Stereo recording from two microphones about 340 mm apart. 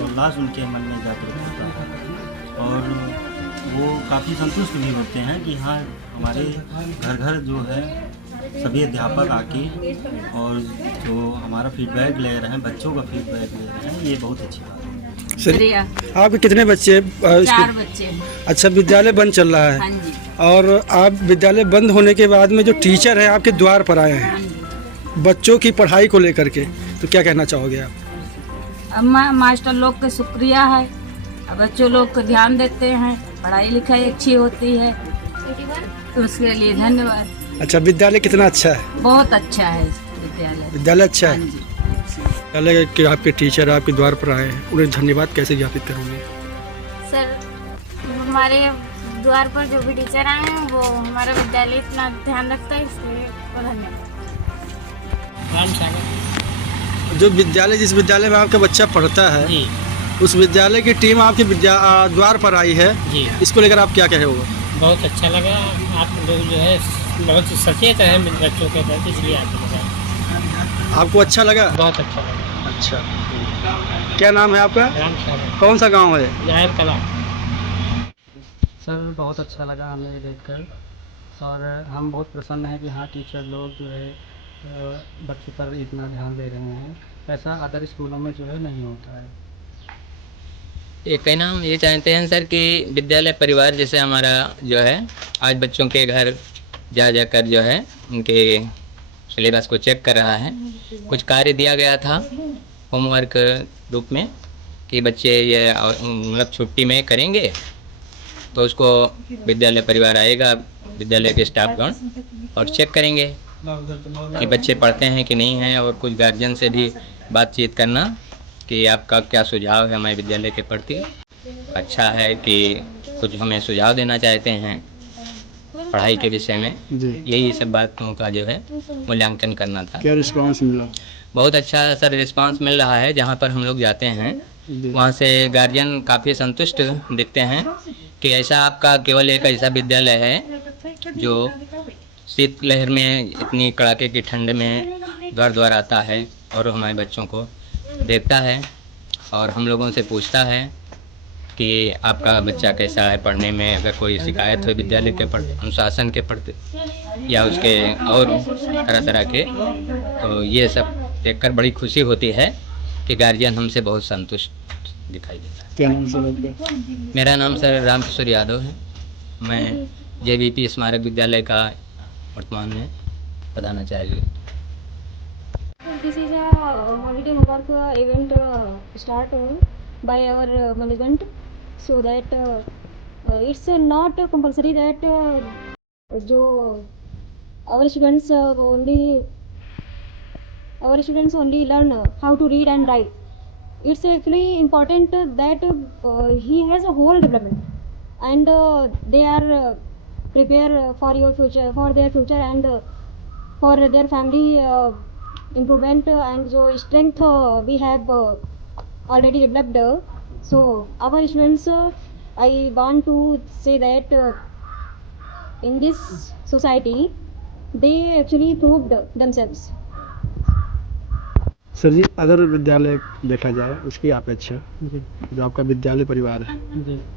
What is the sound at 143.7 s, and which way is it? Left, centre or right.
Speech, left.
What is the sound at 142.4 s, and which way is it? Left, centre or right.
Speech, left.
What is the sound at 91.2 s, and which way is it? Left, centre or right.
A man's voice, left.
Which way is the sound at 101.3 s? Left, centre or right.
Left.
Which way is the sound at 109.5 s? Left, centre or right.
Left.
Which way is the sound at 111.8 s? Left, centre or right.
Left.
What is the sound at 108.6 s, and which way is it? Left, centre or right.
Speech, left.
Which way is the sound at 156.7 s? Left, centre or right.
Left.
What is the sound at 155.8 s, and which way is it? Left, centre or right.
Speech, left.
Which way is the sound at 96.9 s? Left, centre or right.
Left.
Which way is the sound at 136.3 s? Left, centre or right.
Left.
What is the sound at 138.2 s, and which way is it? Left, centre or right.
Speech, left.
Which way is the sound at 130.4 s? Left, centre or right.
Left.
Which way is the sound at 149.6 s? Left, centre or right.
Left.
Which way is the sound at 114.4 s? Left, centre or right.
Left.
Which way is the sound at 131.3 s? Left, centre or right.
Left.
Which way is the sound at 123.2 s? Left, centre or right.
Left.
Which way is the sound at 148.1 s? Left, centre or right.
Left.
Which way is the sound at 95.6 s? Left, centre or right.
Left.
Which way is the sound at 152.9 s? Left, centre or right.
Left.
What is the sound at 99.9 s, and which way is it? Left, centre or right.
A man's voice, left.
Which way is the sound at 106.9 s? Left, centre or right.
Left.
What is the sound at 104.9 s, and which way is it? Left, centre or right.
Speech, left.